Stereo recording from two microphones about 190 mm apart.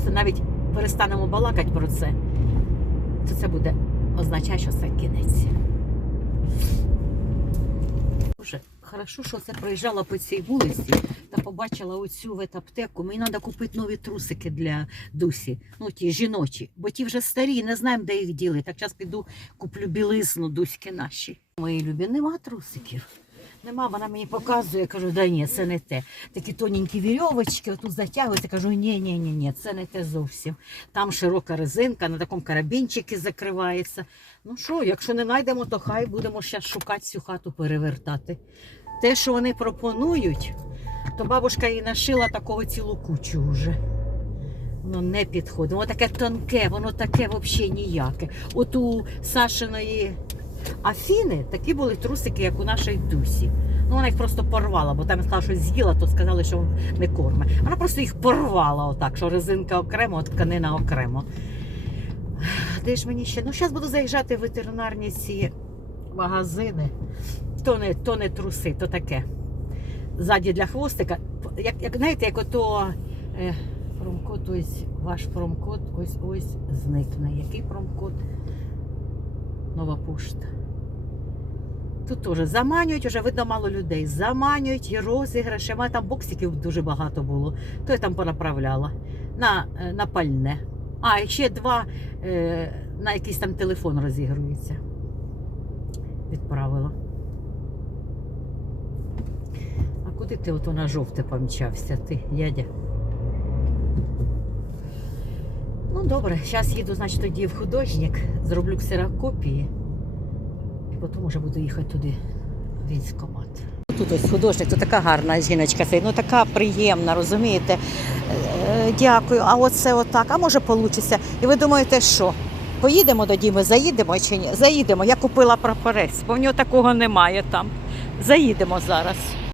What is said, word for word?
навіть перестанемо балакати про це, то це буде означає, що це кінець. Боже, хорошо, що це проїжджала по цій вулиці та побачила оцю ветаптеку. Мені треба купити нові трусики для Дусі, ну ті жіночі, бо ті вже старі, не знаємо, де їх діли. Так зараз піду куплю білизну Дуськи наші. Мої любі, нема трусиків. Нема, вона мені показує, я кажу, да ні, це не те. Такі тоненькі вірьовочки, отут затягуються, кажу, ні, ні, ні, ні, це не те зовсім. Там широка резинка, на такому карабінчику закривається. Ну що, якщо не знайдемо, то хай будемо зараз шукати всю хату, перевертати. Те, що вони пропонують, то бабушка їй нашила такого цілу кучу вже. Воно не підходить, воно таке тонке, воно таке взагалі ніяке. От у Сашиної Афіни такі були трусики, як у нашій Дусі. Ну, вона їх просто порвала, бо там я сказала, що з'їла, то сказали, що не корме. Вона просто їх порвала отак, що резинка окремо, а тканина окремо. Де ж мені ще? Ну, зараз буду заїжджати в ветеринарні ці магазини. То не, то не труси, то таке. Ззаді для хвостика. Як, як знаєте, як ото е, промкод, ось ваш промкод ось-ось зникне. Який промкод? Нова пошта. Тут теж заманюють, вже видно мало людей. Заманюють і розіграші. У мене там боксиків дуже багато було. То я там понаправляла. На, на пальне. А, і ще два е, на якийсь там телефон розігрується. Відправила. А куди ти ото на жовте помчався, ти, дядя? Ну, добре, зараз їду, значить, тоді в художник, зроблю ксерокопії, і потім вже буду їхати туди, в військкомат. Тут ось художник, то така гарна жіночка, ну така приємна, розумієте? Дякую, а оце отак, а може вийде. І ви думаєте, що? Поїдемо до Діми, заїдемо чи ні? Заїдемо, я купила прапорець, бо в нього такого немає там. Заїдемо зараз.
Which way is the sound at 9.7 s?
10° left (ahead or behind).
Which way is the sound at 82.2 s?
10° left (ahead or behind).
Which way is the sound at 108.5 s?
10° left (ahead or behind).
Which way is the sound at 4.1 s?
10° left (ahead or behind).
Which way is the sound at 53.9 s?
10° left (ahead or behind).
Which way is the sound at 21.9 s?
5° left (ahead or behind).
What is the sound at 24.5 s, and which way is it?
Speech, 15° left (ahead or behind).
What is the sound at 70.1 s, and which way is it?
Speech, 10° left (ahead or behind).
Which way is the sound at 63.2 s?
15° left (ahead or behind).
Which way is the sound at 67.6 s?
10° left (ahead or behind).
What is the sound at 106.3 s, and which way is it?
A woman's voice, 15° left (ahead or behind).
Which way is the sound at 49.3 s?
10° left (ahead or behind).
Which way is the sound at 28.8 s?
15° left (ahead or behind).